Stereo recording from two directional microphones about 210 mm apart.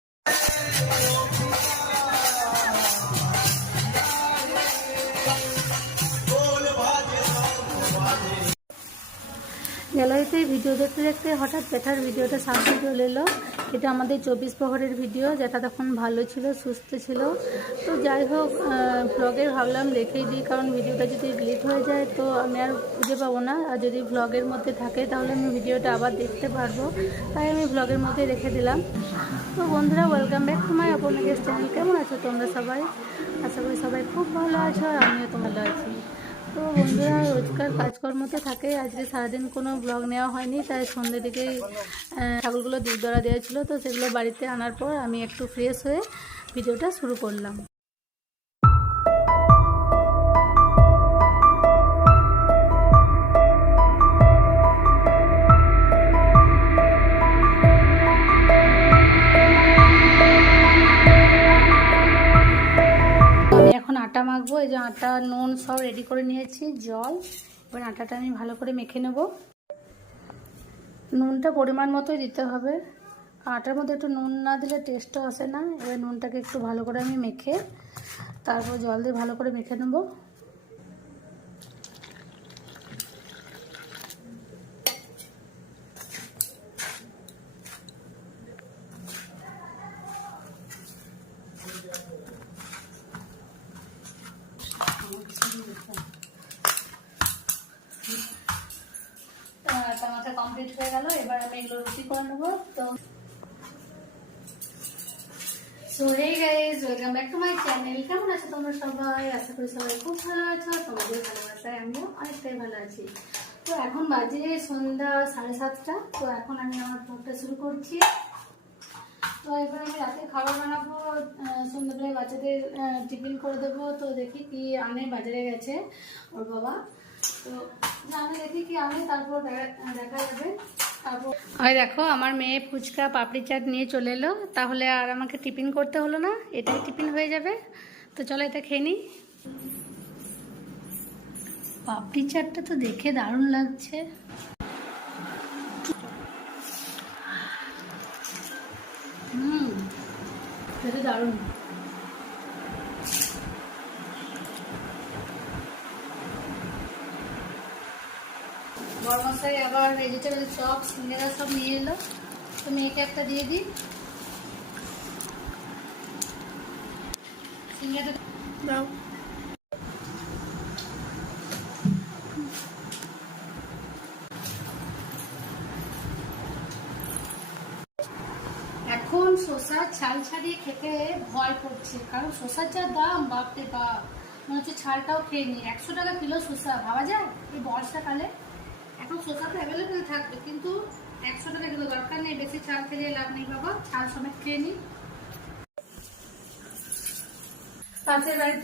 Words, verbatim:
গ্যালারিতে ভিডিও দেখতে দেখতে হঠাৎ জ্যাঠার ভিডিওটা সামনে চলে এলো। এটা আমাদের চব্বিশ প্রহরের ভিডিও। জ্যাঠা তখন ভালো ছিল, সুস্থ ছিল। তো যাই হোক, ব্লগে ভাবলাম রেখেই দিই, কারণ ভিডিওটা যদি ডিলিট হয়ে যায় তো আমি আর খুঁজে পাবো না, আর যদি ব্লগের মধ্যে থাকে তাহলে আমি ভিডিওটা আবার দেখতে পারবো, তাই আমি ব্লগের মধ্যে রেখে দিলাম। তো বন্ধুরা, welcome back to my Aparna guest channel. কেমন আছো তোমরা সবাই? আশা করি সবাই খুব ভালো আছো, আর আমিও তো ভালো আছি। তো বন্ধুরা, রোজকার কাজকর্ম তো থাকে, আজকে সারাদিন কোনো ব্লগ নেওয়া হয়নি, তাই সন্ধ্যে থেকে ছাগলগুলো দুধ দড়া দেওয়া ছিল, তো সেগুলো বাড়িতে আনার পর আমি একটু ফ্রেশ হয়ে ভিডিওটা শুরু করলাম। আটা মাখবো। এই যে আটা, নুন সব রেডি করে নিয়েছি, জল। এবার আটাটা আমি ভালো করে মেখে নেব। নুনটা পরিমাণ মতোই দিতে হবে, আটার মধ্যে একটু নুন না দিলে টেস্টও আসে না। এবার নুনটাকে একটু ভালো করে আমি মেখে তারপর জল দিয়ে ভালো করে মেখে নেব। আটা কমপ্লিট হয়ে গেল। এবার আমি এগুলো রুটি করে নেবো। তো so hey guys, welcome back to my channel. কেমন আছো তোমরা সবাই? আশা করি সবাই খুব ভালো আছো, তোমাদের ভালোবাসায় আমিও অনেকটাই ভালো আছি। তো এখন বাজে সন্ধ্যা সাড়ে সাতটা। তো এখন আমি আমার ব্লগটা শুরু করছি। তো এবার আমি রাতে খাবার বানাবো, সন্ধ্যাবেলায় বাচ্চাদের টিফিন করে দেবো। তো দেখি কি আনে, বাজারে গেছে ওর বাবা। তো আমি দেখি কি আনে, তারপর দেখা যাবে। তারপর আর দেখো, আমার মেয়ে ফুচকা পাপড়ি চাট নিয়ে চলে এলো। তাহলে আর আমাকে টিফিন করতে হলো না, এটাই টিফিন হয়ে যাবে। তো চলো এটা খেয়ে নিই। পাপড়ি চাটটা তো দেখে দারুণ লাগছে। হুম, এটা দারুণ। বড়মশাই আবার ভেজিটেবল চপ, সিঙ্গারা সব নিয়ে এলো। তো মেয়েকে একটা দিয়ে দিই সিঙ্গারা দাও। এখন শসার ছাল ছাড়িয়ে খেতে ভয় করছে, কারণ শসার যা দাম, বাপরে বাপ। মনে হচ্ছে ছালটাও খেয়ে নি। একশো টাকা কিলো শসা, ভাবা যায় এই বর্ষাকালে। এখন শসা তো অ্যাভেলেবেল থাকবে, কিন্তু একশো টাকা কিলো, দরকার নেই বেশি ছাল খেলে লাভ নেই বাবা, ছাল সমেত খেয়ে নি। পাশের বাড়িতে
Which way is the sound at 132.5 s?
10° right (ahead or behind).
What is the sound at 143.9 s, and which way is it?
A woman's voice, centre (ahead or behind).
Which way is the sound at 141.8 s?
Centre (ahead or behind).